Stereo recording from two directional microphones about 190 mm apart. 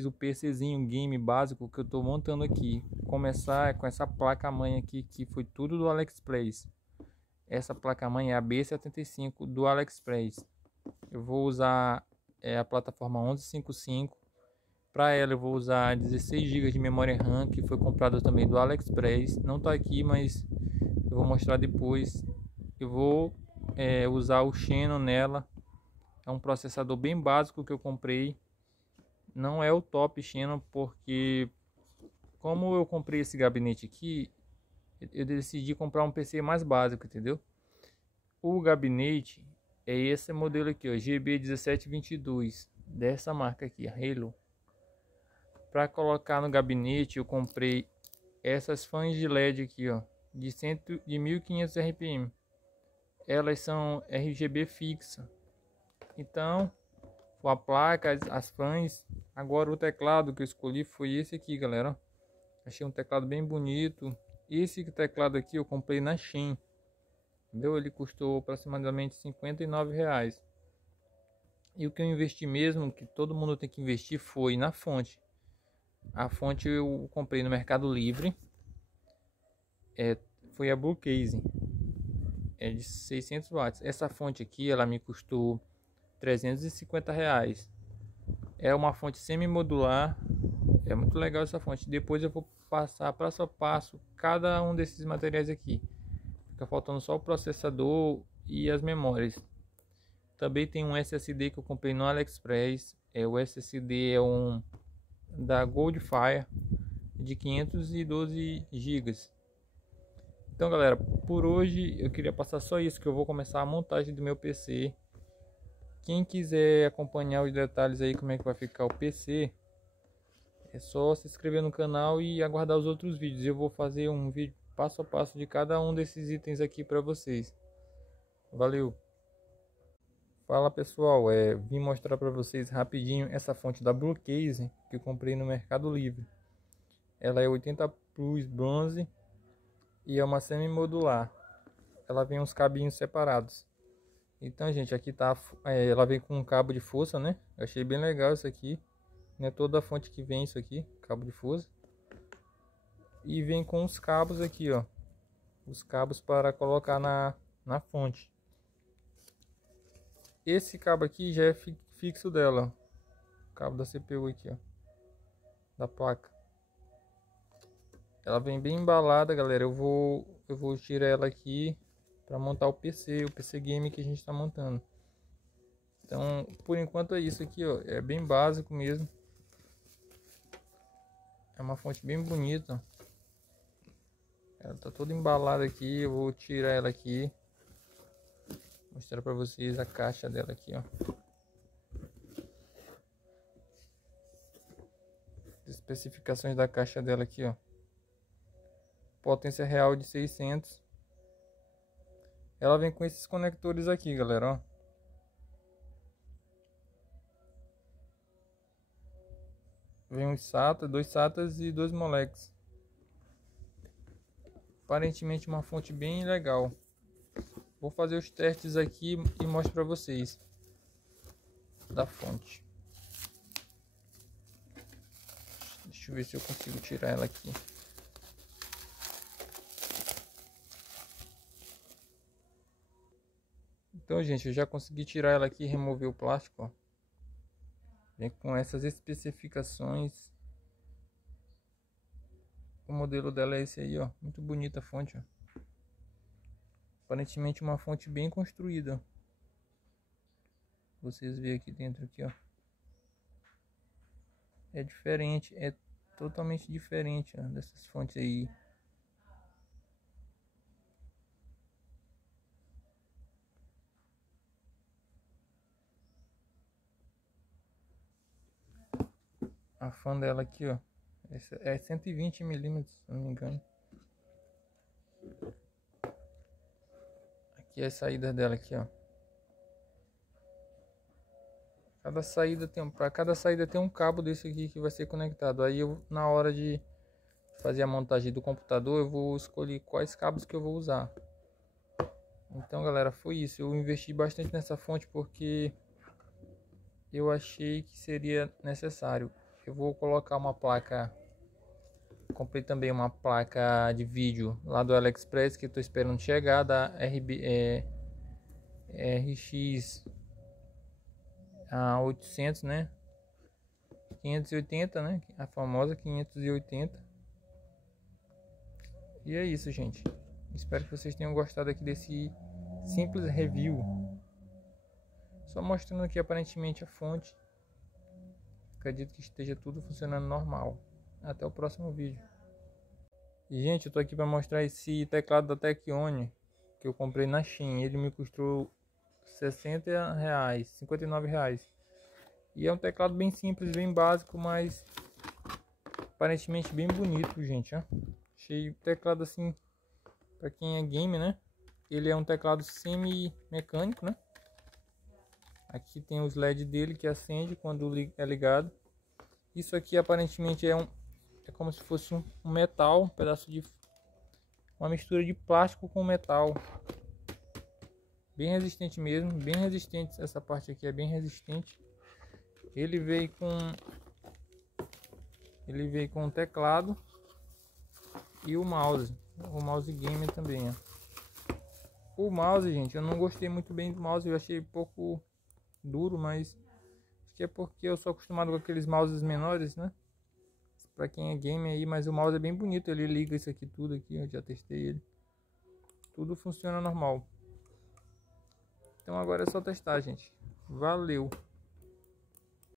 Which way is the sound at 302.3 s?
5° left (ahead or behind).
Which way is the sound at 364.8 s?
10° left (ahead or behind).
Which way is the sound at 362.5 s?
35° left (ahead or behind).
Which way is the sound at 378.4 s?
15° left (ahead or behind).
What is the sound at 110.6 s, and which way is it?
Speech, centre (ahead or behind).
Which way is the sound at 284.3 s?
5° left (ahead or behind).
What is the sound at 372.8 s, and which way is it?
Speech, 10° left (ahead or behind).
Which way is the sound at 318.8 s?
10° left (ahead or behind).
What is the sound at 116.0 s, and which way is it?
Speech, 5° right (ahead or behind).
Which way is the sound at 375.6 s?
5° left (ahead or behind).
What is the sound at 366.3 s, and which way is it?
Speech, 15° left (ahead or behind).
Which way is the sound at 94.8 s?
5° right (ahead or behind).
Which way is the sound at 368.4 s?
15° left (ahead or behind).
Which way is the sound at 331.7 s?
5° left (ahead or behind).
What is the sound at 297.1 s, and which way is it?
Speech, 5° left (ahead or behind).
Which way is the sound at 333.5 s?
10° left (ahead or behind).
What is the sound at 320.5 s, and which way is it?
Speech, 10° left (ahead or behind).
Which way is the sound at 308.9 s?
10° left (ahead or behind).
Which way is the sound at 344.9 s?
Centre (ahead or behind).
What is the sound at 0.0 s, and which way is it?
Speech, centre (ahead or behind).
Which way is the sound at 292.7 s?
10° left (ahead or behind).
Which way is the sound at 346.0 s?
5° left (ahead or behind).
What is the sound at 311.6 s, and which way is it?
A man's voice, 5° left (ahead or behind).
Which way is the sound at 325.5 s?
Centre (ahead or behind).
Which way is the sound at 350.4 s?
15° left (ahead or behind).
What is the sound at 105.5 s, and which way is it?
Speech, centre (ahead or behind).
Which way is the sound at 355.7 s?
15° left (ahead or behind).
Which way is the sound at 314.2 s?
5° left (ahead or behind).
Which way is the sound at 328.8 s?
5° left (ahead or behind).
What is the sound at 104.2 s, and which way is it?
Speech, 15° right (ahead or behind).